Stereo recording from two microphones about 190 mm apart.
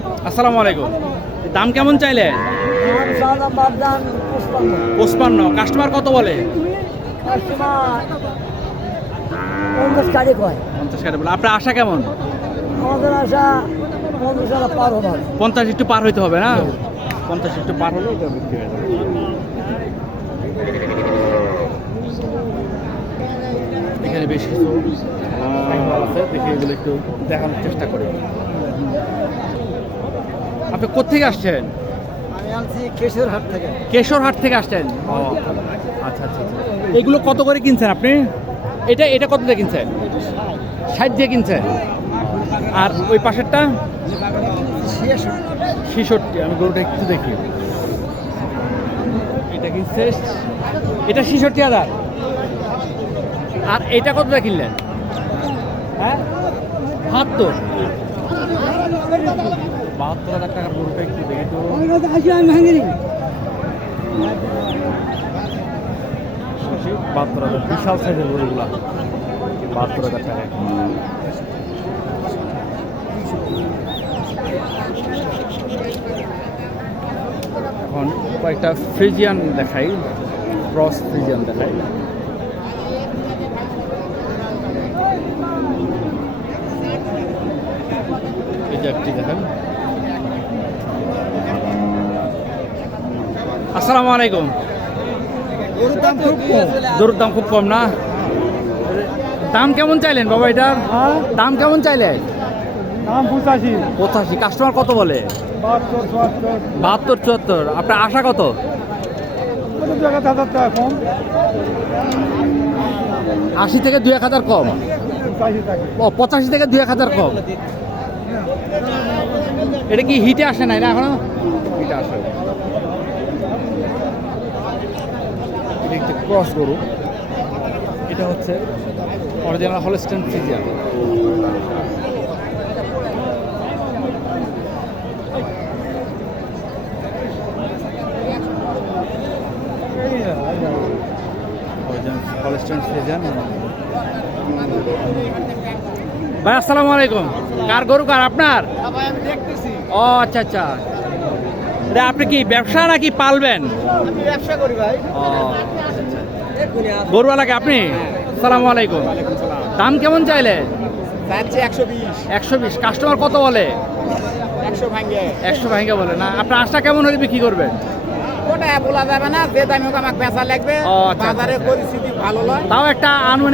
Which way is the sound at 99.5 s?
10° left (ahead or behind).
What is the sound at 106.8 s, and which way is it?
Speech, 10° left (ahead or behind).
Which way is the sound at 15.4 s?
5° left (ahead or behind).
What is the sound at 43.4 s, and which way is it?
Speech, 5° left (ahead or behind).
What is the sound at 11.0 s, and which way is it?
Speech, 5° left (ahead or behind).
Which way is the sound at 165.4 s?
5° left (ahead or behind).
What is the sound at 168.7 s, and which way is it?
Speech, 5° right (ahead or behind).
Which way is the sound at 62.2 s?
55° right (ahead or behind).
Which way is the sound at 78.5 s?
5° right (ahead or behind).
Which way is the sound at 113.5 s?
20° left (ahead or behind).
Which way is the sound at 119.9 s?
5° left (ahead or behind).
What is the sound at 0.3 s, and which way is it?
Speech, 5° left (ahead or behind).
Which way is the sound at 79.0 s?
10° left (ahead or behind).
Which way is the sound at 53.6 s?
5° left (ahead or behind).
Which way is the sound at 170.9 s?
5° left (ahead or behind).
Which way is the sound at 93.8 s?
Centre (ahead or behind).